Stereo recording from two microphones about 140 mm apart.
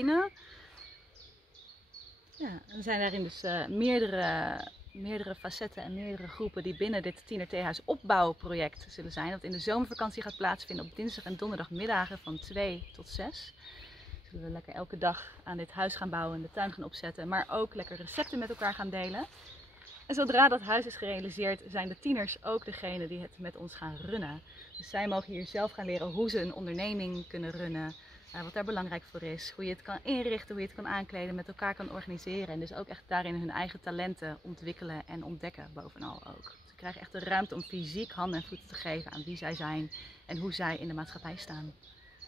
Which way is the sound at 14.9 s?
20° right (ahead or behind).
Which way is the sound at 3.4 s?
10° right (ahead or behind).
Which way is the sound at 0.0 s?
5° right (ahead or behind).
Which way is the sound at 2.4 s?
90° right.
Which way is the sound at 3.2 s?
35° right (ahead or behind).